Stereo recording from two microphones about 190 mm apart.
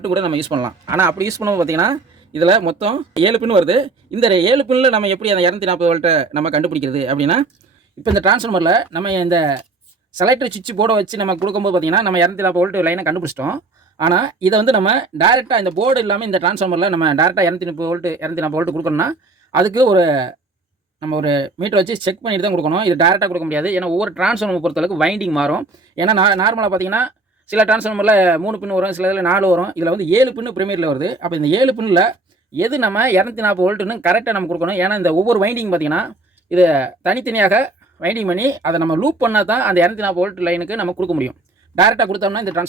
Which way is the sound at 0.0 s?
25° right (ahead or behind).